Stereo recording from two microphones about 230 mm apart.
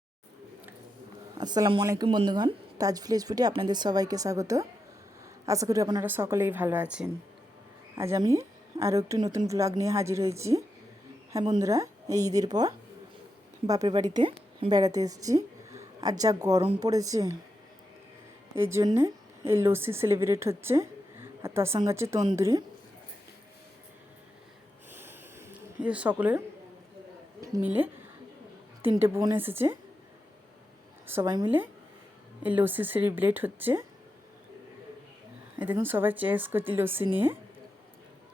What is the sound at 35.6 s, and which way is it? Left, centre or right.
Speech, centre.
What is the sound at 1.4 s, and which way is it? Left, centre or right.
A woman's voice, centre.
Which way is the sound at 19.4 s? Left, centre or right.
Centre.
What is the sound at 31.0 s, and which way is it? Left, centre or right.
Speech, centre.